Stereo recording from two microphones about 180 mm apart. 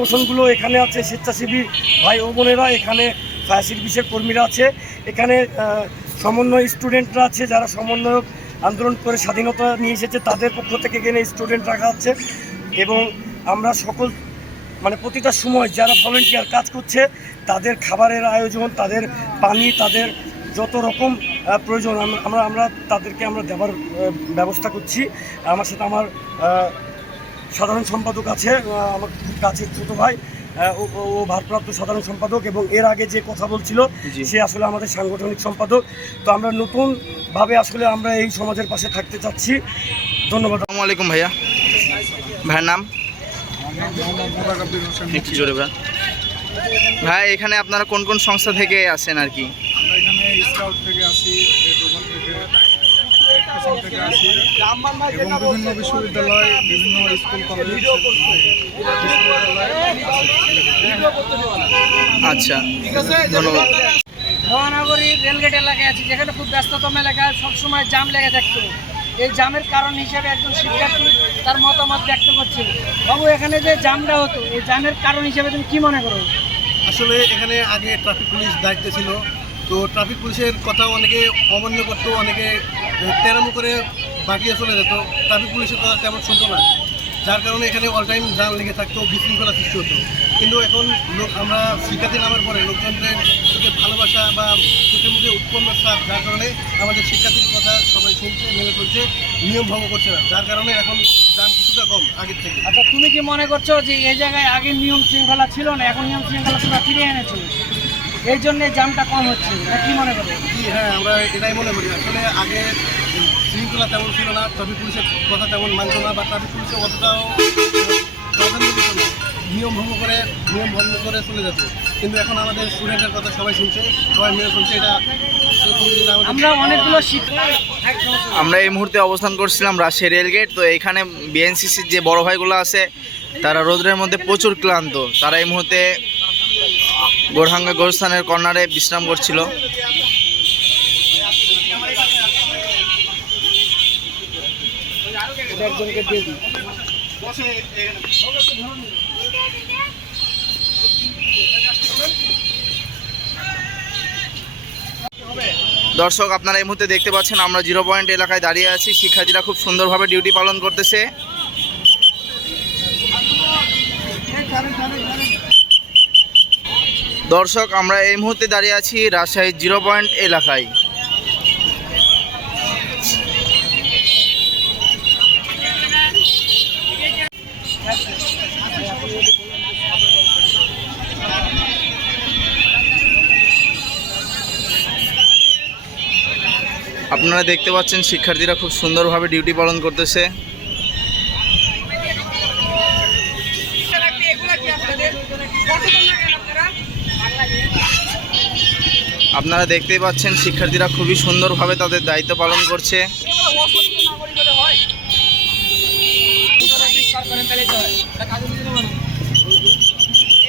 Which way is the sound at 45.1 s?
Centre (ahead or behind).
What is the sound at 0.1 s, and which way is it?
Speech, centre (ahead or behind).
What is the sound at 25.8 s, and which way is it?
Speech, 5° left (ahead or behind).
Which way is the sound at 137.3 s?
10° right (ahead or behind).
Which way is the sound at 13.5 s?
5° left (ahead or behind).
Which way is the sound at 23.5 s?
Centre (ahead or behind).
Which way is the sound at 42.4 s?
Centre (ahead or behind).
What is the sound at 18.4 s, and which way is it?
Speech, 25° left (ahead or behind).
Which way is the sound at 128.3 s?
Centre (ahead or behind).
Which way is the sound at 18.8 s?
5° left (ahead or behind).